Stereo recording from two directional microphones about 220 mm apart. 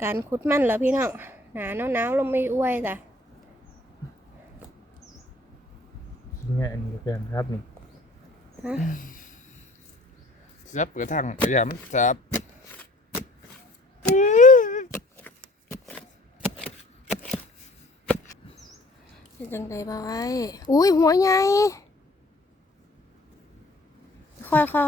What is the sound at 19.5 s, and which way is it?
A woman's voice, 15° left (ahead or behind).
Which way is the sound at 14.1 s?
35° left (ahead or behind).